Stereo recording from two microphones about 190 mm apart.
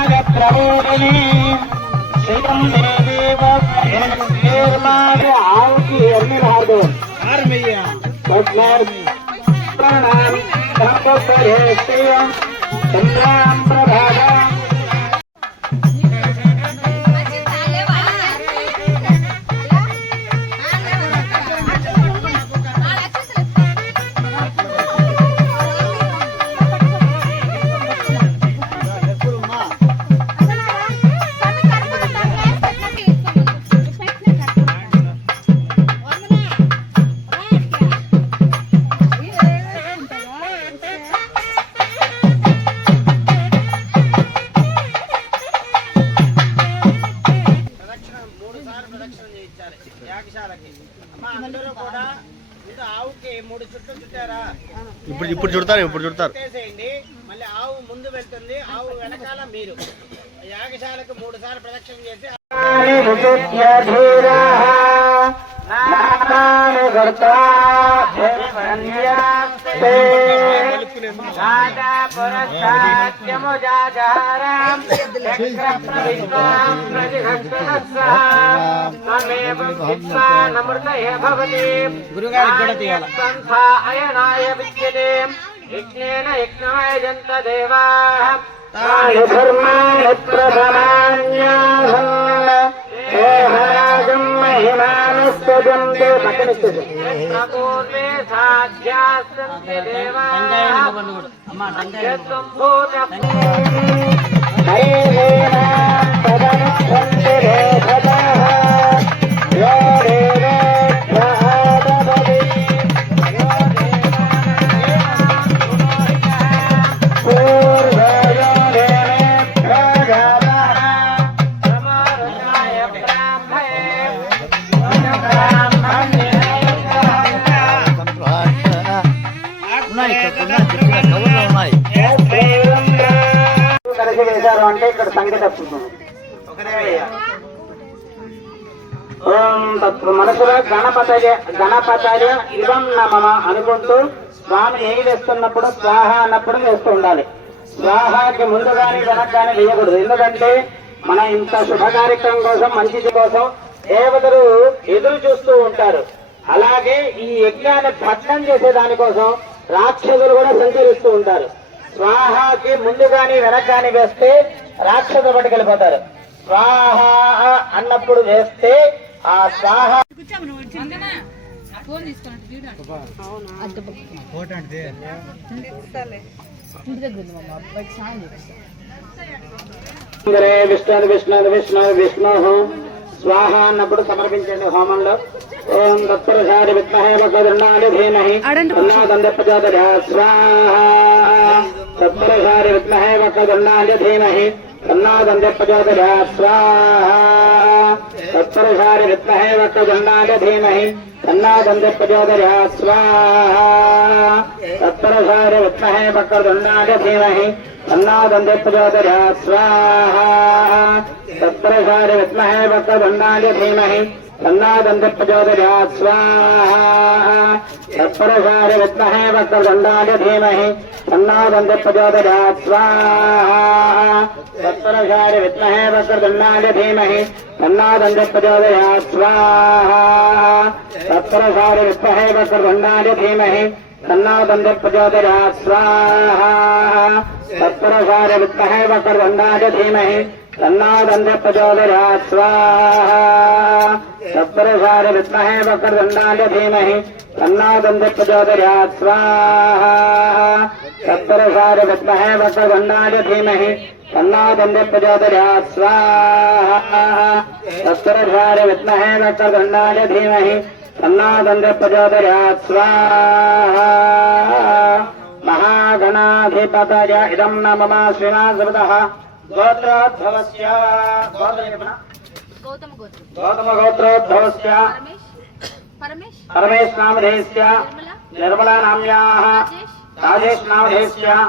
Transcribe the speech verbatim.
ఆవుకి ఎర్మిన హార్దం ఇప్పుడు ఇప్పుడు చుడతారు ఇప్పుడు చుడతారు మళ్ళీ ఆవు ముందు వెళ్తుంది ఆవు వెనకాల మీరు యాగశాలకు మూడు సార్లు ప్రదక్షిణ చేసి అయనాయ విద్యతే యజ్ఞేన యజ్ఞమయజంత దేవాః తాని ధర్మాణి ప్రథమాన్యాహం దేవరాజం మహిమానస్తజంతే పక్కనిస్తుంది పూర్వే సాధ్యాస్తంతే దేవాః యత్వం భూతం హరేణ తదనుసంతే దేవతాః యో దేవో ప్రహాదభవి అంటే ఇక్కడ సంగతి వస్తుంది ఓం తత్వ మనసులో గణపత గణపతయ ఇవం నమః అనుకుంటూ స్వామి ఏమి వేస్తున్నప్పుడు స్వాహ అన్నప్పుడు వేస్తూ ఉండాలి. స్వాహాకి ముందు కానీ వెనక కానీ వేయకూడదు. ఎందుకంటే మన ఇంత శుభ కార్యక్రమం కోసం మంచిది కోసం దేవతలు ఎదురు చూస్తూ ఉంటారు. అలాగే ఈ యజ్ఞాన్ని భగ్నం చేసే దానికోసం రాక్షసులు కూడా సంచరిస్తూ ఉంటారు. స్వాహాకి ముందు గాని వెనక గాని వేస్తే రాక్షసులు పట్టుకెళ్ళిపోతారు. స్వాహ అన్నప్పుడు వేస్తే ఆ స్వాహ విష్ణు విష్ణు విష్ణు విష్ణు స్వాహ అన్నప్పుడు సమర్పించండి హోమంలో. ఓం తత్పురుషాయ విద్మహే వక్రతుండాయ ధీమహి తన్నో ప్రచోదయాత్ స్వాహ. తత్పురుషాయ విద్మహే వక్రతుండాయ ధీమహి తన్నో ప్రచోదయాత్ స్వాహ. తత్పురుషాయ విద్మహే వక్రతుండాయ ధీమహి తన్నో ప్రచోదయాత్ స్వాహ. తత్పురుషాయ విద్మహే వక్రతుండాయ ధీమహి తన్నో ప్రచోదయాత్ స్వాహ. తత్పురుషాయ విద్మహే వక్రతుండాయ ధీమహి తన్నో ప్రచోదయాత్ స్వాహ. తత్పురుషాయ విద్మహే వక్రతుండాయ ధీమహి తన్నో ప్రచోదయాత్ స్వాహ. తత్పురుషాయ విద్మహే వక్రతుండాయ ధీమహి తన్నో ప్రచోదయాత్ స్వాహ. తత్పురుషాయ విద్మహే వక్రతుండాయ ధీమహి తన్నో ప్రచోదయాత్ స్వాహ. తత్పురుషాయ విద్మహే వక్రతుండాయ ధీమహి తన్నో ప్రచోదయాత్ స్వాహ. తత్పురుషాయ విద్మహే వక్రతుండాయ ధీమహి తన్నో ప్రచోదయాత్ స్వాహ. తత్పురుషాయ విద్మహే వక్రతుండాయ ధీమహి తన్నో ప్రచోదయాత్ స్వాహ. తత్పురుషాయ విద్మహే వక్రతుండాయ ధీమహి తన్నో ప్రచోదయాత్ స్వాహ. మహాగణాధిపతయ ఇదం నమః శ్రీనాథః గోత్రోద్భవస్య గౌతమ గోత్రోద్భవస్య పరమేశ్ నామధేయస్య నిర్మలా నామ్యాః రాజేష్ నామధేయస్య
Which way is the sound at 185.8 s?
45° left (ahead or behind).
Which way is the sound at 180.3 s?
50° left (ahead or behind).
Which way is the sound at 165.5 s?
40° right (ahead or behind).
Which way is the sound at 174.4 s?
65° left (ahead or behind).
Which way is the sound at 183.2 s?
40° left (ahead or behind).